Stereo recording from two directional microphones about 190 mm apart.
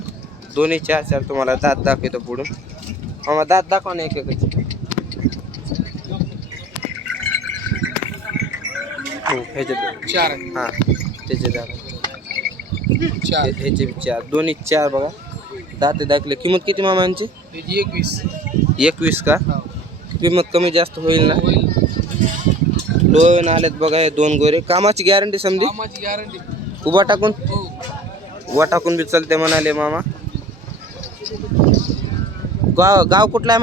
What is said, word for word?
दोन्ही चार चार तुम्हाला दात दाखवतो पुढून. मामा दात दाखवा ना एक एक. चार हा त्याचे दात चार ह्याचे चार दोन्ही चार बघा दाते दाखले. किंमत किती मामा यांची? एकवीस. एकवीस का? किंमत कमी जास्त होईल ना? दोन आलेत बघा हे दोन गोरे. कामाची गॅरंटी समजी? कामाची गॅरंटी. उभा टाकून उभा टाकून बी चालते म्हणाले मामा. गाव गाव कुठला आहे?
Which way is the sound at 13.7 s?
5° right (ahead or behind).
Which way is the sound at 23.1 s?
35° right (ahead or behind).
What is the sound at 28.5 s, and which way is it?
Speech, 15° right (ahead or behind).